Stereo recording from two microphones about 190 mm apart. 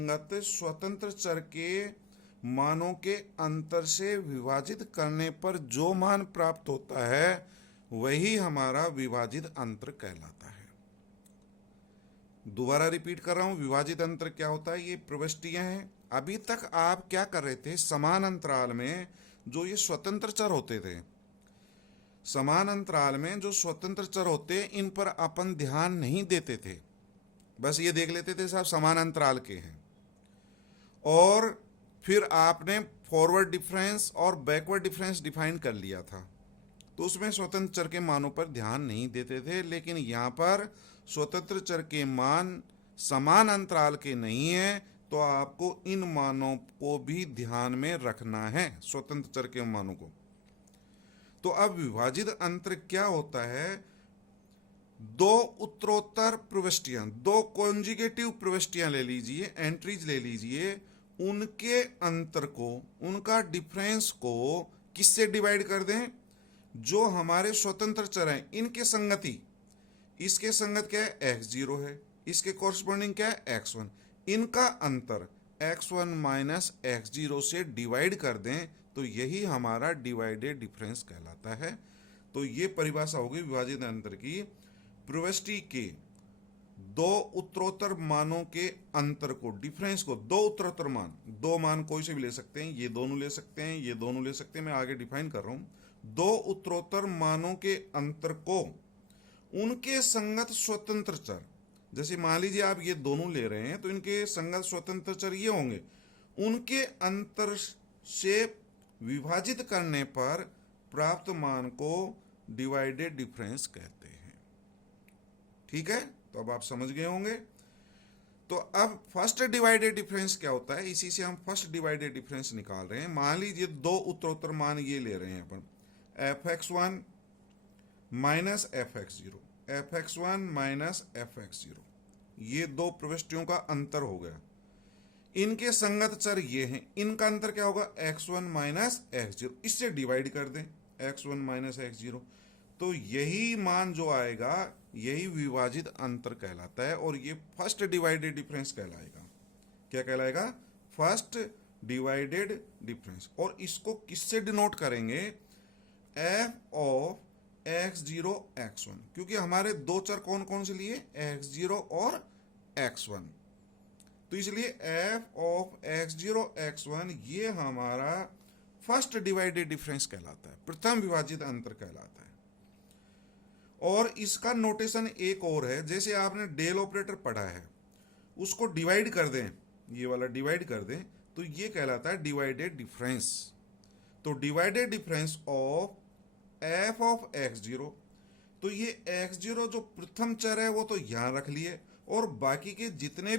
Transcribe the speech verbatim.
संगत स्वतंत्र चर के मानों के अंतर से विभाजित करने पर जो मान प्राप्त होता है वही हमारा विभाजित अंतर कहलाता है। दोबारा रिपीट कर रहा हूं, विभाजित अंतर क्या होता है? ये प्रविष्टियां हैं। अभी तक आप क्या कर रहे थे? समान अंतराल में जो ये स्वतंत्र चर होते थे, समान अंतराल में जो स्वतंत्र चर होते, इन पर अपन ध्यान नहीं देते थे। बस ये देख लेते थे साहब समान अंतराल के हैं, और फिर आपने फॉरवर्ड डिफरेंस और बैकवर्ड डिफरेंस डिफाइन कर लिया था, तो उसमें स्वतंत्र चर के मानों पर ध्यान नहीं देते थे। लेकिन यहाँ पर स्वतंत्र चर के मान समान अंतराल के नहीं है, तो आपको इन मानों को भी ध्यान में रखना है, स्वतंत्र चर के मानों को। तो अब विभाजित अंतर क्या होता है? दो उत्तरोत्तर प्रविष्टियां, दो कॉन्जुगेटिव प्रविष्टियां ले लीजिए, एंट्रीज ले लीजिए, उनके अंतर को, उनका डिफरेंस को किससे डिवाइड कर दें? जो हमारे स्वतंत्र चर हैं इनके संगति, इसके संगत क्या है? एक्स जीरो है, इसके कॉरस्पॉन्डिंग क्या है? X one. इनका अंतर x one minus x zero से डिवाइड कर दें, तो यही हमारा डिवाइडेड डिफरेंस कहलाता है। तो ये परिभाषा होगी विभाजित अंतर की। प्रविष्टि के दो उत्तरोत्तर मानों के अंतर को, डिफरेंस को, दो उत्तरोत्तर मान, दो मान कोई से भी ले सकते हैं, ये दोनों ले सकते हैं, ये दोनों ले सकते हैं, मैं आगे डिफाइन कर रहा हूं। दो उत्तरोत्तर मानों के अंतर को उनके संगत स्वतंत्र चर, जैसे मान लीजिए आप ये दोनों ले रहे हैं, तो इनके संगत स्वतंत्र चर ये होंगे, उनके अंतर से विभाजित करने पर प्राप्त मान को डिवाइडेड डिफरेंस कहते हैं। ठीक है, तो अब आप समझ गए होंगे। तो अब फर्स्ट डिवाइडेड डिफरेंस क्या होता है? इसी से हम फर्स्ट डिवाइडेड डिफरेंस निकाल रहे हैं। मान लीजिए दो उत्तरोत्तर मान ये ले रहे हैं अपन, F x one minus F x zero, F x one minus F x zero, ये दो प्रविष्टियों का अंतर हो गया। इनके संगत चर ये हैं, इनका अंतर क्या होगा? X one minus x zero, इससे डिवाइड कर दें, x one minus x zero, तो यही मान जो आएगा यही विभाजित अंतर कहलाता है, और ये फर्स्ट डिवाइडेड डिफरेंस कहलाएगा। क्या कहलाएगा? First divided difference. और इसको किससे डिनोट करेंगे? F of x zero x one, क्योंकि हमारे दो चर कौन कौन से लिए? एक्स जीरो और एक्स वन, तो इसलिए F of x zero x one ये हमारा फर्स्ट डिवाइडेड डिफरेंस कहलाता है, प्रथम विभाजित अंतर कहलाता है। और इसका नोटेशन एक और है, जैसे आपने डेल ऑपरेटर पढ़ा है, उसको डिवाइड कर दें, ये वाला डिवाइड कर दें, तो ये कहलाता है डिवाइडेड डिफरेंस। तो divided difference of F of x zero, तो ये एक्स जीरो जो प्रथम चर है वो तो यहां रख लिए, और बाकी के जितने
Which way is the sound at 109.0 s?
50° left (ahead or behind).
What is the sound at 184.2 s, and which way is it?
Speech, 50° left (ahead or behind).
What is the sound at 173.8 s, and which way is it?
Speech, 50° left (ahead or behind).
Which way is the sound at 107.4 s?
45° left (ahead or behind).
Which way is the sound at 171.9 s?
50° left (ahead or behind).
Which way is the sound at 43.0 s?
60° left (ahead or behind).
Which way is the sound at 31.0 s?
55° left (ahead or behind).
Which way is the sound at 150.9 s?
50° left (ahead or behind).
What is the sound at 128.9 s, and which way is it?
Speech, 50° left (ahead or behind).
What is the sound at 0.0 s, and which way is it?
Speech, 50° left (ahead or behind).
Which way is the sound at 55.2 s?
55° left (ahead or behind).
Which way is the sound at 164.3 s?
55° left (ahead or behind).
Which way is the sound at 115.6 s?
55° left (ahead or behind).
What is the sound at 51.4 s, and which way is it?
Speech, 55° left (ahead or behind).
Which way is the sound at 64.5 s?
55° left (ahead or behind).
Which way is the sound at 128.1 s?
45° left (ahead or behind).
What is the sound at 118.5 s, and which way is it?
Speech, 55° left (ahead or behind).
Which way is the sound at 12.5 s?
55° left (ahead or behind).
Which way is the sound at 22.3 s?
55° left (ahead or behind).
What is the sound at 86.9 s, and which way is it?
Speech, 50° left (ahead or behind).